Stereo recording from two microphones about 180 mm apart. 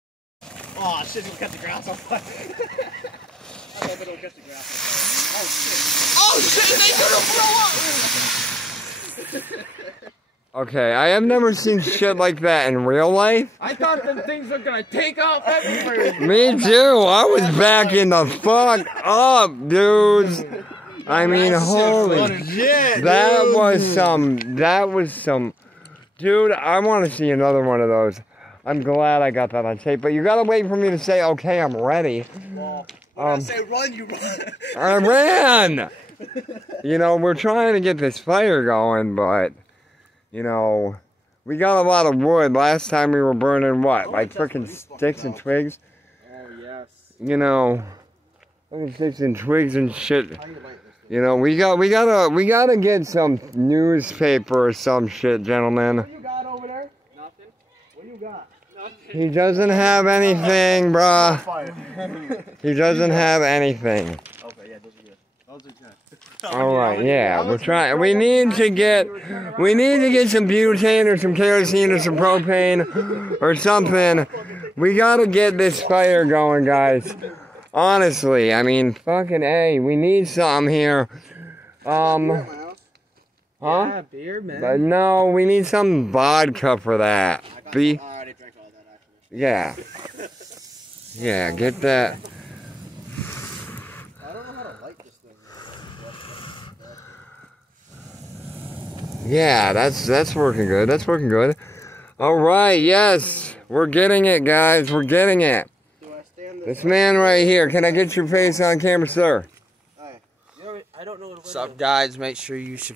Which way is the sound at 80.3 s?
Centre (ahead or behind).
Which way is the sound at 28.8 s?
5° left (ahead or behind).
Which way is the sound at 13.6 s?
75° left (ahead or behind).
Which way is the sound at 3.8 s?
Centre (ahead or behind).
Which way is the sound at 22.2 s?
55° left (ahead or behind).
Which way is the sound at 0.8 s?
50° left (ahead or behind).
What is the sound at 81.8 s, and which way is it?
Speech, 15° right (ahead or behind).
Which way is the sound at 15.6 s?
45° left (ahead or behind).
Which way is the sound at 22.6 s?
50° left (ahead or behind).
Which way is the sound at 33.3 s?
70° left (ahead or behind).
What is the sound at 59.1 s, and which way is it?
Speech, 20° right (ahead or behind).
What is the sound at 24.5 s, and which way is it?
Speech, 5° right (ahead or behind).